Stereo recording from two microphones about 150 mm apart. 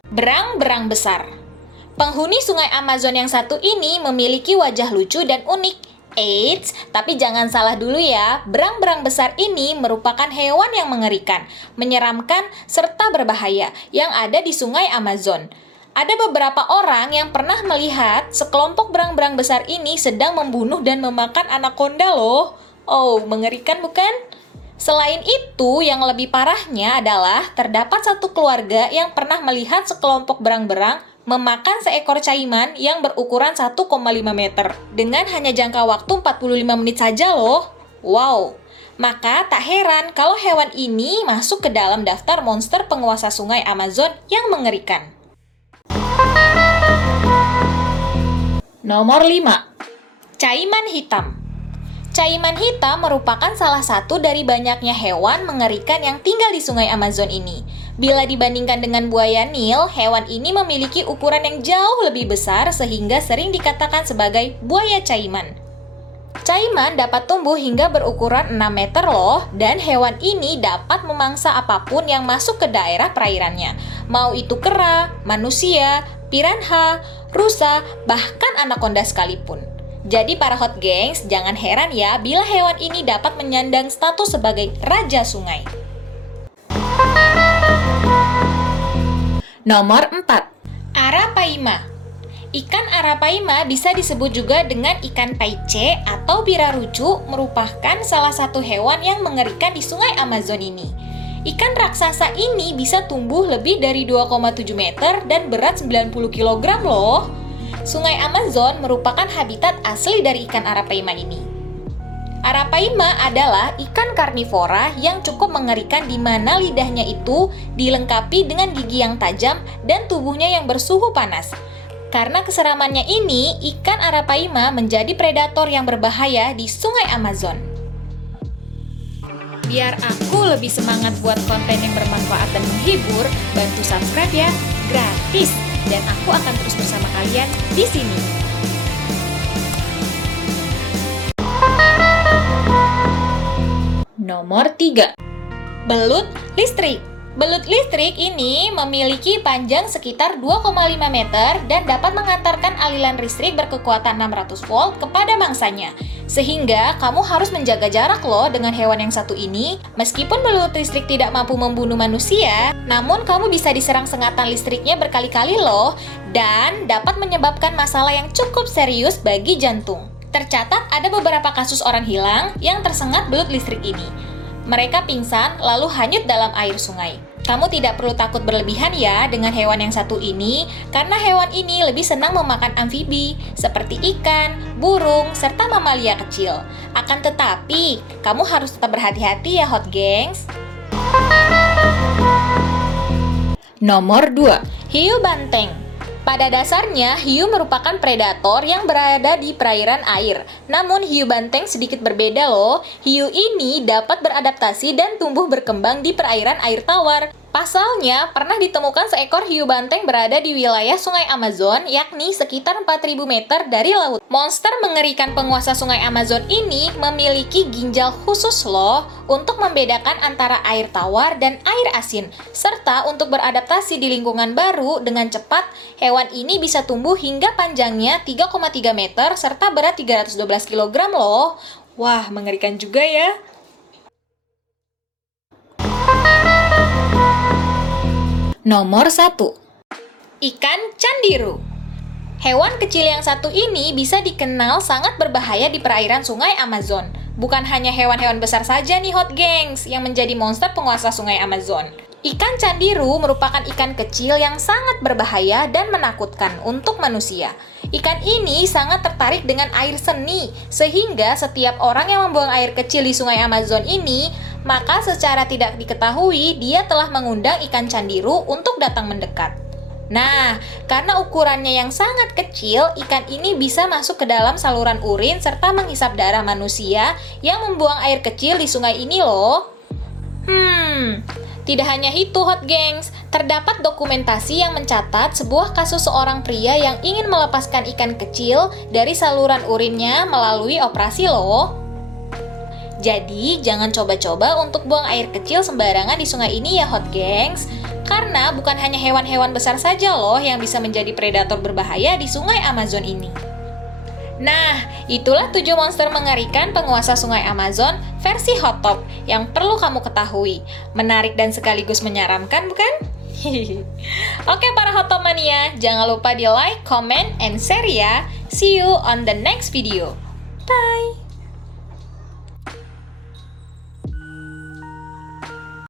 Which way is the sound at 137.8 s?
50° left (ahead or behind).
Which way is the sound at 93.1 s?
35° left (ahead or behind).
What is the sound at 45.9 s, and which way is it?
Music, centre (ahead or behind).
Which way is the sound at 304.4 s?
45° left (ahead or behind).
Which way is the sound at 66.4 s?
30° left (ahead or behind).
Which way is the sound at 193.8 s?
60° left (ahead or behind).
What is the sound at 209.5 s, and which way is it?
A woman's voice, 25° left (ahead or behind).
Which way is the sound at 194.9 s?
25° left (ahead or behind).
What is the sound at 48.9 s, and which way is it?
Speech, 55° left (ahead or behind).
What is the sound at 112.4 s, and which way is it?
A woman's voice, 35° left (ahead or behind).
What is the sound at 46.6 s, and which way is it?
Music, centre (ahead or behind).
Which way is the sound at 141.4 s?
Centre (ahead or behind).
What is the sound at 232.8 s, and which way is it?
A woman's voice, 35° left (ahead or behind).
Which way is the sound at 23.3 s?
40° left (ahead or behind).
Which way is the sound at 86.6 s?
Centre (ahead or behind).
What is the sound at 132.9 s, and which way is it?
Speech, 55° left (ahead or behind).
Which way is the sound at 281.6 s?
35° left (ahead or behind).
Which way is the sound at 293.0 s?
35° left (ahead or behind).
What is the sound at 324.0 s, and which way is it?
Music, centre (ahead or behind).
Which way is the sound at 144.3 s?
70° left (ahead or behind).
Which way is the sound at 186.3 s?
35° left (ahead or behind).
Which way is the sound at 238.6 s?
60° left (ahead or behind).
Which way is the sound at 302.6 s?
35° left (ahead or behind).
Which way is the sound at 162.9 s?
25° left (ahead or behind).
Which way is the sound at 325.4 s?
Centre (ahead or behind).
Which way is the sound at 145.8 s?
45° left (ahead or behind).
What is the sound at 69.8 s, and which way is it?
A woman's voice, 30° left (ahead or behind).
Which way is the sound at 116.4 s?
30° left (ahead or behind).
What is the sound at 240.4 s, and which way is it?
A woman's voice, 45° left (ahead or behind).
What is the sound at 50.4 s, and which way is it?
A woman's voice, 40° left (ahead or behind).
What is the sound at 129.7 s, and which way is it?
Speech, 60° left (ahead or behind).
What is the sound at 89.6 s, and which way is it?
Speech, 85° left.